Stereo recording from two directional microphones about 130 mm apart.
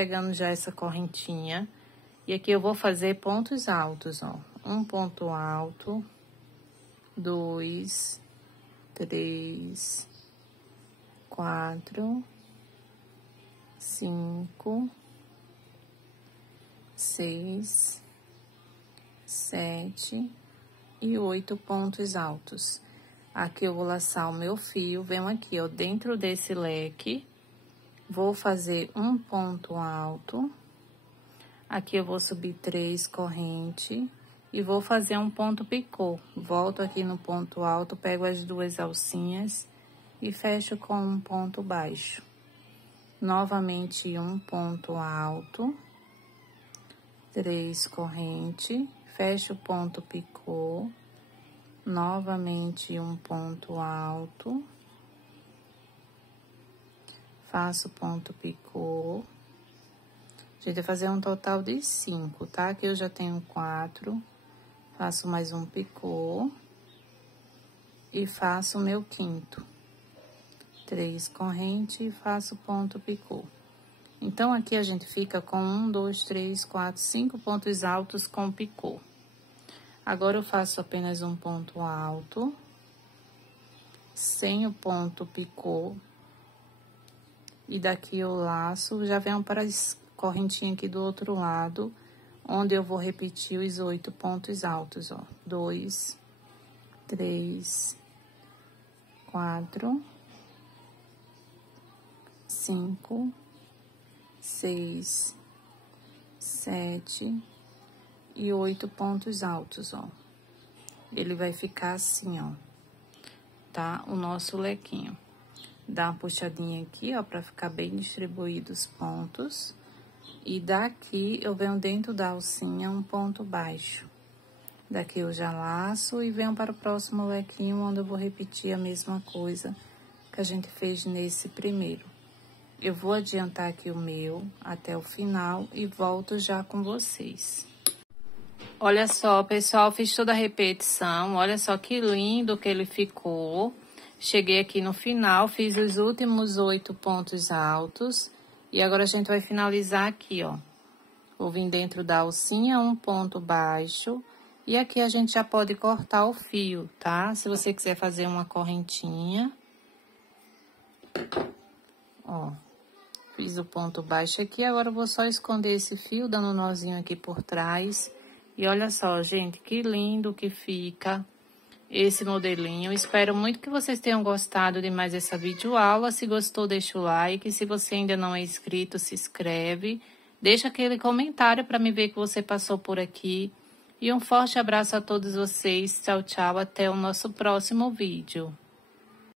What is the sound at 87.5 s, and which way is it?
Speech, 25° right (ahead or behind).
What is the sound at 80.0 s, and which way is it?
Speech, 30° right (ahead or behind).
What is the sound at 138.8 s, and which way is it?
Speech, centre (ahead or behind).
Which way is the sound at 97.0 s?
25° right (ahead or behind).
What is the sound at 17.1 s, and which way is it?
A woman's voice, 25° right (ahead or behind).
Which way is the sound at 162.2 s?
35° right (ahead or behind).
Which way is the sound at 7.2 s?
25° right (ahead or behind).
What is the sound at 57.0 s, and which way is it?
Speech, 20° right (ahead or behind).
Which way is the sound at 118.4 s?
20° right (ahead or behind).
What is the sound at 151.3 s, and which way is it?
A woman's voice, 35° right (ahead or behind).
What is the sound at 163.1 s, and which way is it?
A woman's voice, 30° right (ahead or behind).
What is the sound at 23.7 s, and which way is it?
A woman's voice, 25° right (ahead or behind).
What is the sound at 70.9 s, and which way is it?
Speech, 25° right (ahead or behind).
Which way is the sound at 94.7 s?
25° right (ahead or behind).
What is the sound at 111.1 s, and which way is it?
Speech, 25° right (ahead or behind).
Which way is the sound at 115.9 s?
20° right (ahead or behind).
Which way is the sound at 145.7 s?
20° right (ahead or behind).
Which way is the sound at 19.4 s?
25° right (ahead or behind).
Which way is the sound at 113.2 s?
Centre (ahead or behind).